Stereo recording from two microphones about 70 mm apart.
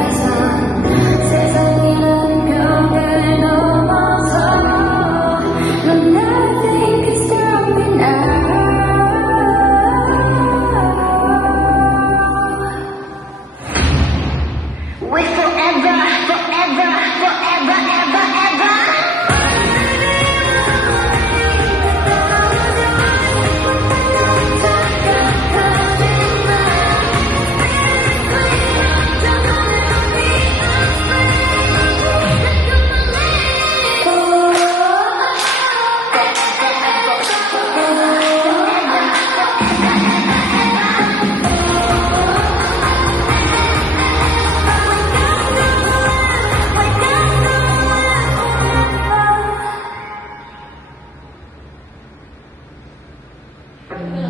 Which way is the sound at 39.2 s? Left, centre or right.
Right.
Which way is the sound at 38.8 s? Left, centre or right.
Right.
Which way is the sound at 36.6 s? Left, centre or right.
Right.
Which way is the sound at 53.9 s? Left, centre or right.
Right.